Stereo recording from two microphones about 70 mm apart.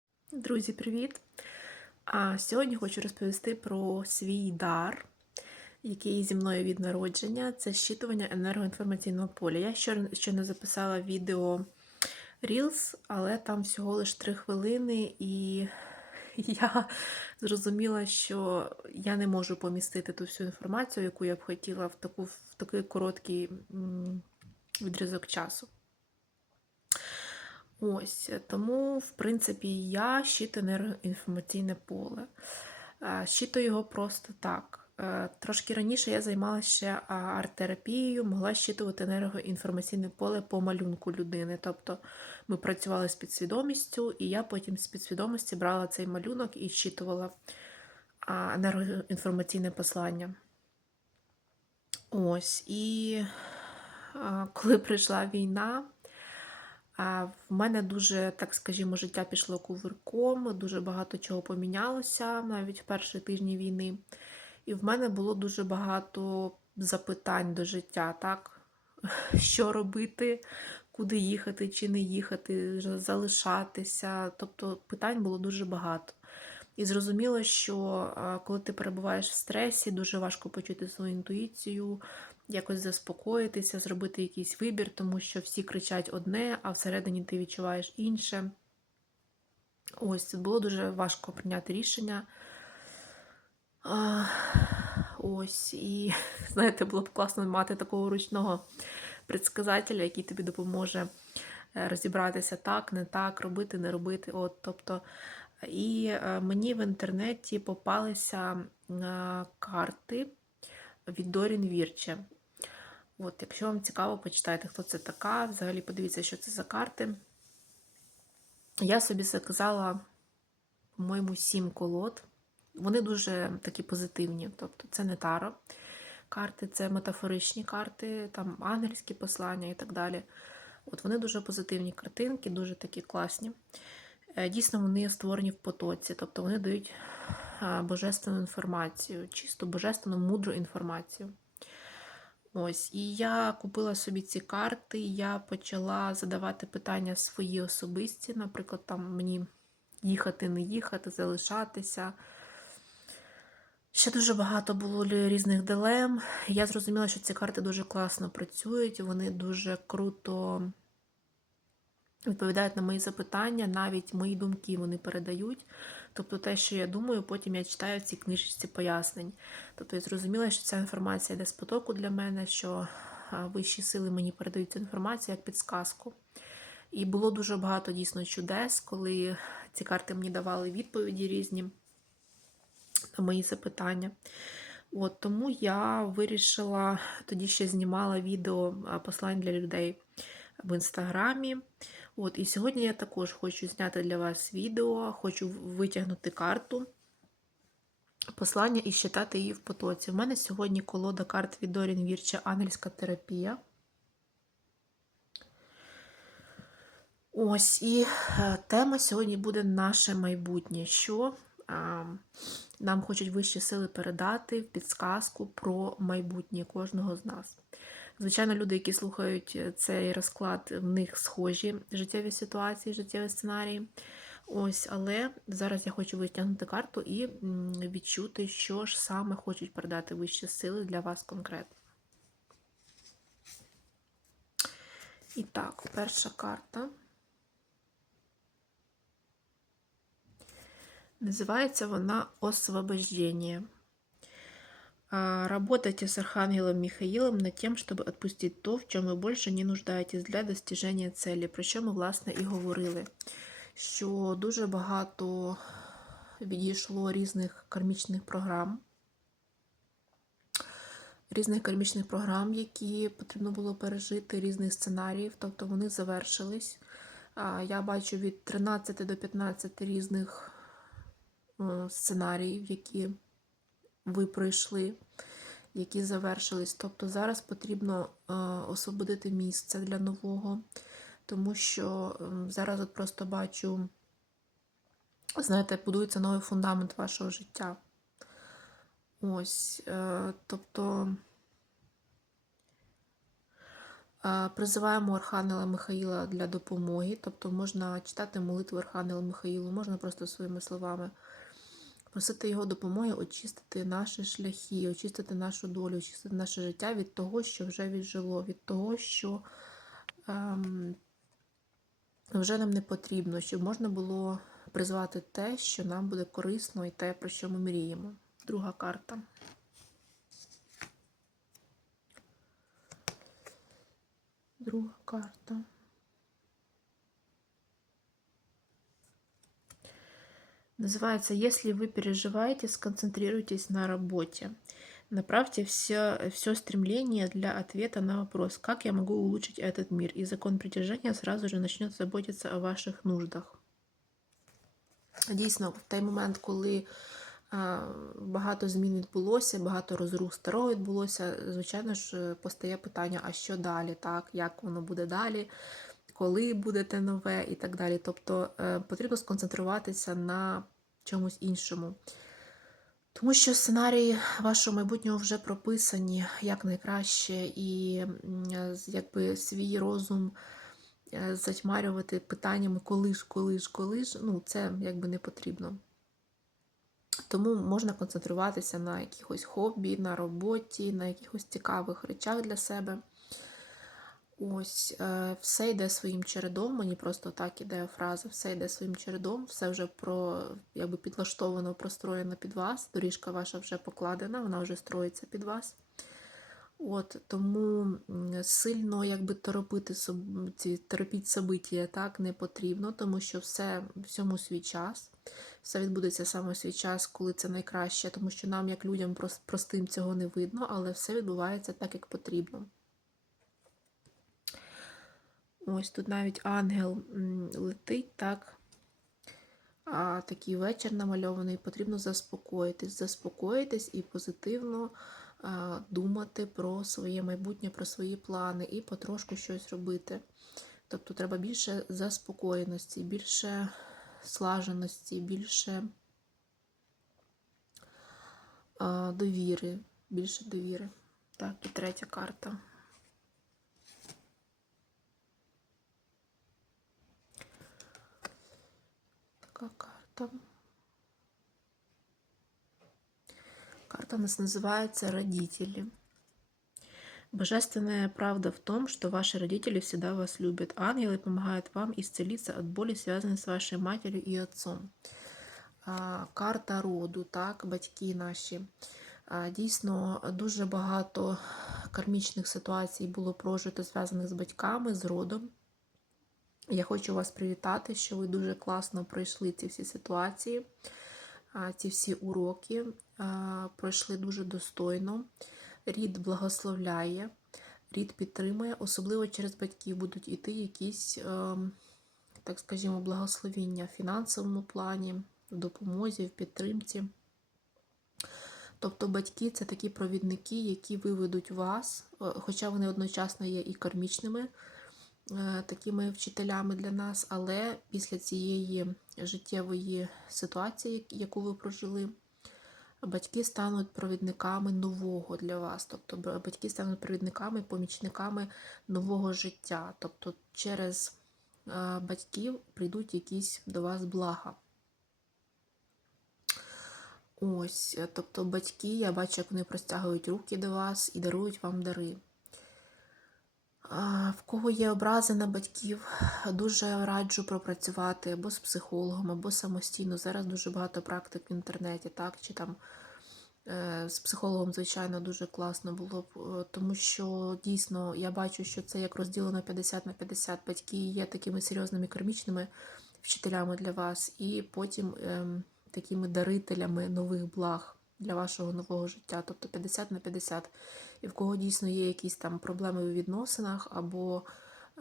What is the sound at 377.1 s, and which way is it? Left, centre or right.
Speech, right.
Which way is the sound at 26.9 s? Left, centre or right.
Centre.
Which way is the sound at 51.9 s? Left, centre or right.
Centre.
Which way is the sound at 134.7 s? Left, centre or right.
Right.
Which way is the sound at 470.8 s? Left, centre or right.
Right.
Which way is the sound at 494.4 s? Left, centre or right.
Right.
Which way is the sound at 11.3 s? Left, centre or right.
Centre.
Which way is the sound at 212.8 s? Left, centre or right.
Right.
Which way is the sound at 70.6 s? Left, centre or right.
Right.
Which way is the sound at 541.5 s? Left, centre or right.
Right.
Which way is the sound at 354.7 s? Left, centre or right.
Right.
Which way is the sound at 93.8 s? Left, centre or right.
Right.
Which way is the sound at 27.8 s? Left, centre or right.
Right.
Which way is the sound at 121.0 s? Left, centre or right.
Right.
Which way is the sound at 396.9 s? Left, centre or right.
Right.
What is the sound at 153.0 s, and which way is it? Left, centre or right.
Snort, right.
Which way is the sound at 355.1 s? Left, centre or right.
Right.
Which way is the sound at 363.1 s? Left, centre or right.
Right.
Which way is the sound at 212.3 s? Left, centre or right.
Right.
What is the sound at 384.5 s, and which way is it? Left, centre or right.
Speech, right.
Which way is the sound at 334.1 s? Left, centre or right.
Centre.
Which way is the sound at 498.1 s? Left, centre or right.
Right.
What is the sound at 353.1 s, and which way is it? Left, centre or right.
Speech, right.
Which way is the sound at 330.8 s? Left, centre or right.
Right.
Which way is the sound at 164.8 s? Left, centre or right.
Right.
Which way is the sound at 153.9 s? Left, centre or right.
Right.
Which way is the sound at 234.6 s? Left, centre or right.
Centre.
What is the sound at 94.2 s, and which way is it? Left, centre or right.
Speech, right.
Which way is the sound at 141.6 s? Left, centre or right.
Centre.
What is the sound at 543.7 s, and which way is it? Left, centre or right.
A woman's voice, right.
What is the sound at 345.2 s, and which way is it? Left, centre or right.
Speech, right.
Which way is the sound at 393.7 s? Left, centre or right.
Right.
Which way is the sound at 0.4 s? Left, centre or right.
Right.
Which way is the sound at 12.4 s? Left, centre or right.
Right.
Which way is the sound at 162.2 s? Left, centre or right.
Right.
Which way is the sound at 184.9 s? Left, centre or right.
Right.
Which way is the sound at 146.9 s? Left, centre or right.
Right.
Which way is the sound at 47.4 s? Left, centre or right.
Right.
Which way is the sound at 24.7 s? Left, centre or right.
Right.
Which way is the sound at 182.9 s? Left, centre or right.
Right.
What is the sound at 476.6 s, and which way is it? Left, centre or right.
Speech, right.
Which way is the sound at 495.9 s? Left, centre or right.
Right.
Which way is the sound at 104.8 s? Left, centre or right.
Centre.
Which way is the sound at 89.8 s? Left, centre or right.
Right.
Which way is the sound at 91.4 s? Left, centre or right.
Right.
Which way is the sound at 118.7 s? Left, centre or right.
Right.